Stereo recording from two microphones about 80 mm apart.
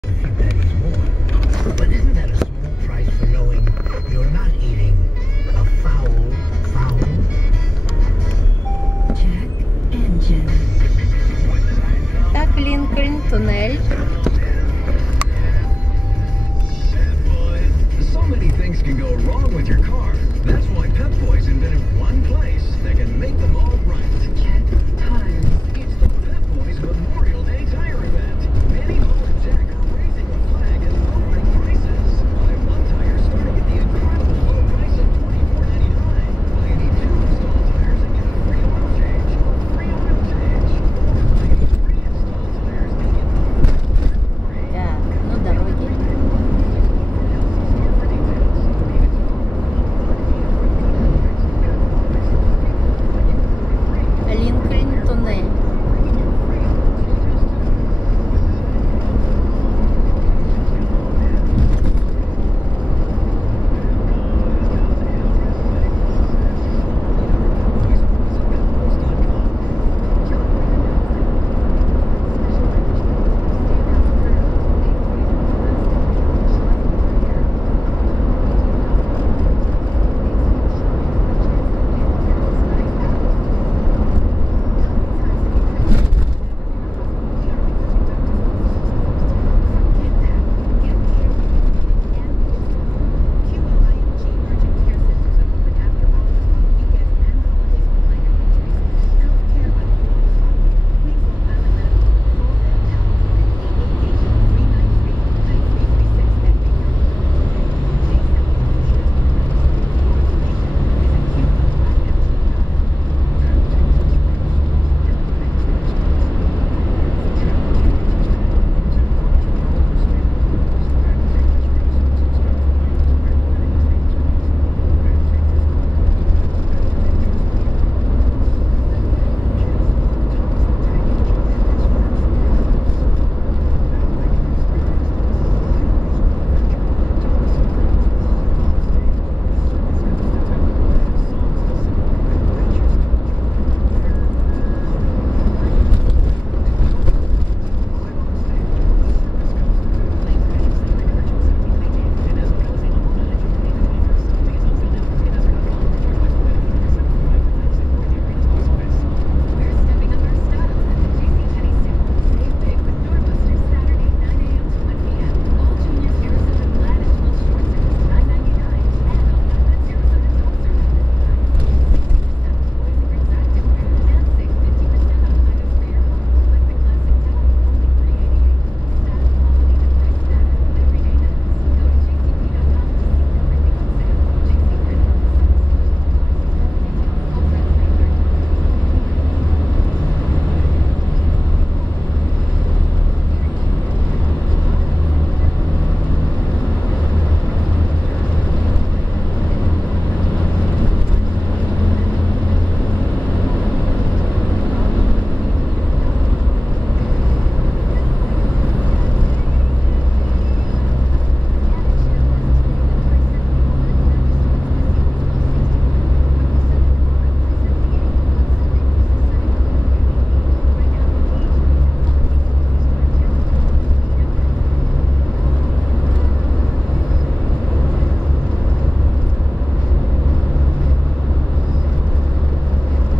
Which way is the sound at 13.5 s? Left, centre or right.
Left.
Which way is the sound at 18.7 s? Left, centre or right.
Centre.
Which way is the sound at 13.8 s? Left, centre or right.
Centre.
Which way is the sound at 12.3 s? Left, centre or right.
Left.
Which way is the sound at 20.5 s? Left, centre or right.
Centre.